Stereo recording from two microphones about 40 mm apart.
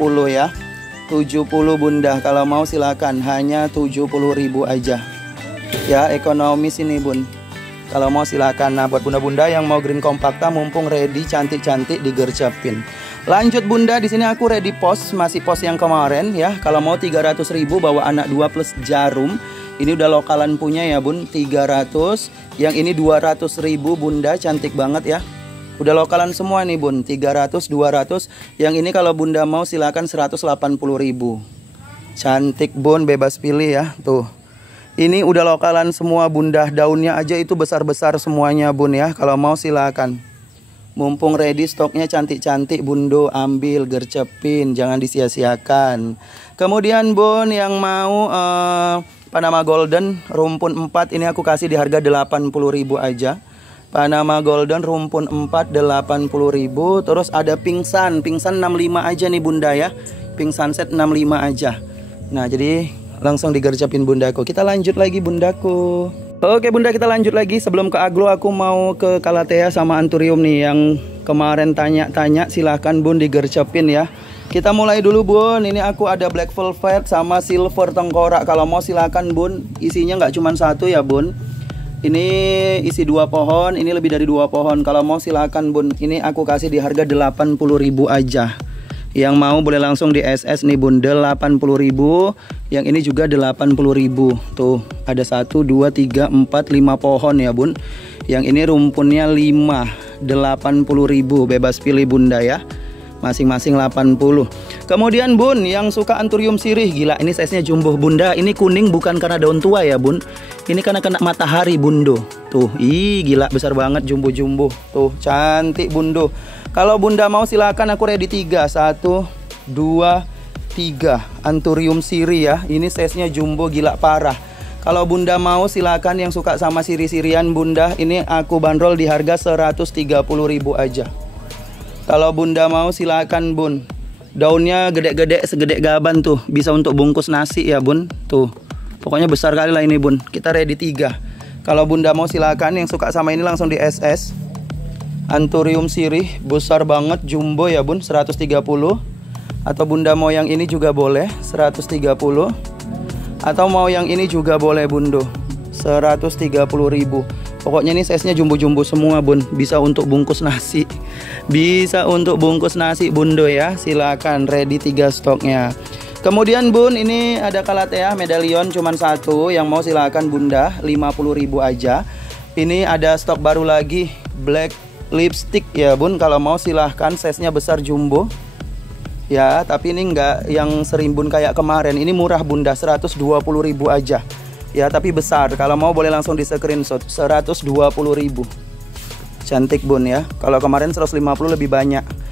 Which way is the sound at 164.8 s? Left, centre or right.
Right.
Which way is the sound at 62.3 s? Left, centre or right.
Right.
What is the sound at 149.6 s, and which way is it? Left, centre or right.
Speech, centre.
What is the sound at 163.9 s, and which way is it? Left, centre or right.
Speech, right.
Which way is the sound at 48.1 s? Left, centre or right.
Right.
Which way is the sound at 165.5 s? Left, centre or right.
Centre.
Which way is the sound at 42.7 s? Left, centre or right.
Centre.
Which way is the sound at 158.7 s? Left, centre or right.
Centre.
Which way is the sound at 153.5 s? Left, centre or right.
Centre.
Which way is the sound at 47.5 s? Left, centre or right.
Right.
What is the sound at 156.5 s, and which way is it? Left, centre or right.
Speech, centre.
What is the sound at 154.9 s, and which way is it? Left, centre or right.
Speech, centre.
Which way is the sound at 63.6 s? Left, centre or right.
Centre.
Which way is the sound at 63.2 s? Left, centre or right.
Centre.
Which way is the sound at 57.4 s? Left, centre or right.
Centre.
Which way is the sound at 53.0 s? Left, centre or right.
Right.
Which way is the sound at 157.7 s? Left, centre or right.
Centre.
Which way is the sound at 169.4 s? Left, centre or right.
Centre.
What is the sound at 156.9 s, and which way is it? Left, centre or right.
Music, centre.